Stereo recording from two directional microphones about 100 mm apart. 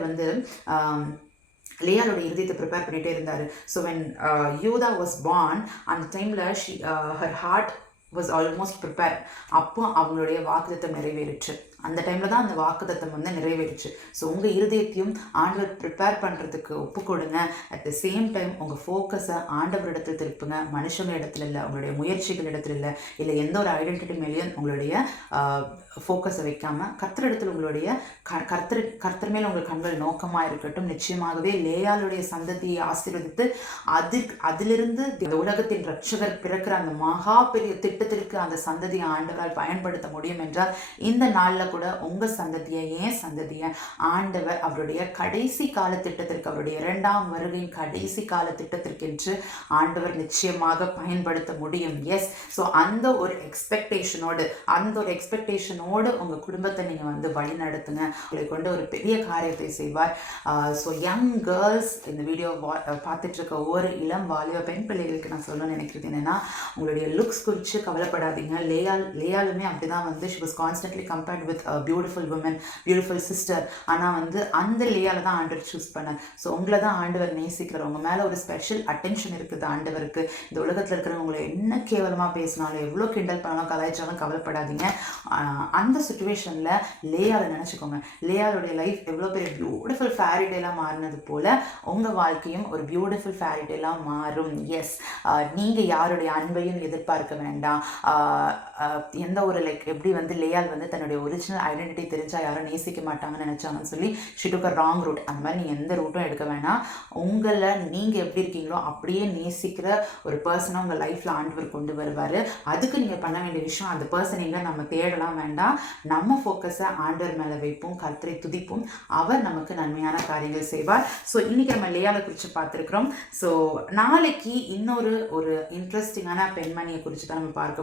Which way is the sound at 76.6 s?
25° left (ahead or behind).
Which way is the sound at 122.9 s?
25° left (ahead or behind).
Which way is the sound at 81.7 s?
30° left (ahead or behind).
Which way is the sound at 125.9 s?
30° left (ahead or behind).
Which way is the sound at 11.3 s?
25° left (ahead or behind).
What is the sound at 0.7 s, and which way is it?
Speech, 30° left (ahead or behind).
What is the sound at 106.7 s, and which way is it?
Speech, 20° left (ahead or behind).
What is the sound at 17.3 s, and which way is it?
Speech, 25° left (ahead or behind).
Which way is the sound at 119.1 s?
30° left (ahead or behind).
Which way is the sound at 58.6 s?
30° left (ahead or behind).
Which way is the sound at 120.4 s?
25° left (ahead or behind).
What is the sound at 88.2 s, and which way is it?
Speech, 30° left (ahead or behind).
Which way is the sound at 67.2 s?
30° left (ahead or behind).